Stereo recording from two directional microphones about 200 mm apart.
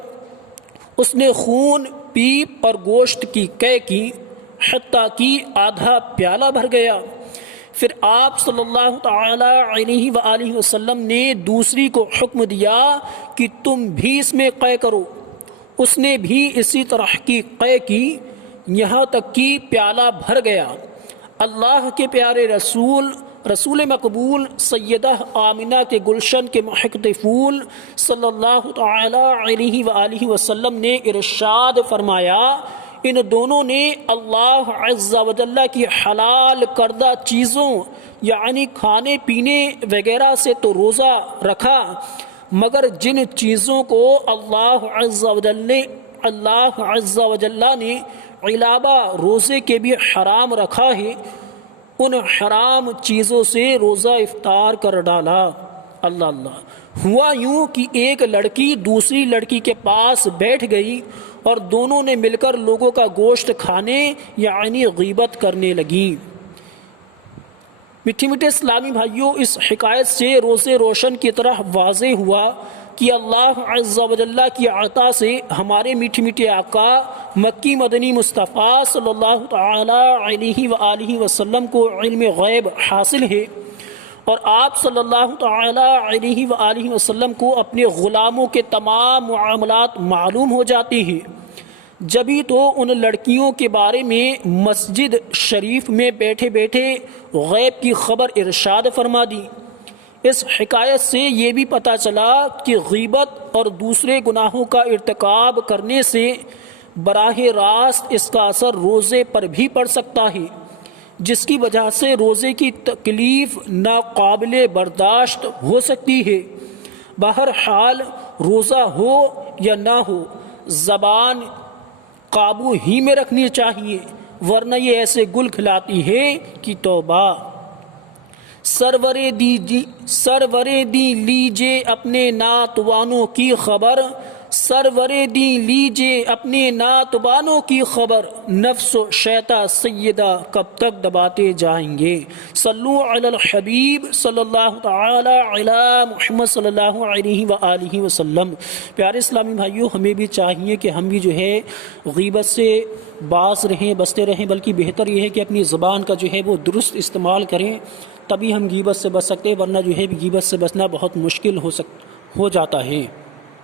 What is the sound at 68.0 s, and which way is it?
Speech, 45° right (ahead or behind).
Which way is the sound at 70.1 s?
45° right (ahead or behind).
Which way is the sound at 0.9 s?
45° right (ahead or behind).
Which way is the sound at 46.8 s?
45° right (ahead or behind).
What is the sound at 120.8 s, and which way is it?
A man's voice, 40° right (ahead or behind).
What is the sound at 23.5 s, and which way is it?
Speech, 50° right (ahead or behind).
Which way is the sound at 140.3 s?
45° right (ahead or behind).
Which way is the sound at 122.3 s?
40° right (ahead or behind).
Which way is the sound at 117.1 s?
45° right (ahead or behind).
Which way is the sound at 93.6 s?
45° right (ahead or behind).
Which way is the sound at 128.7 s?
40° right (ahead or behind).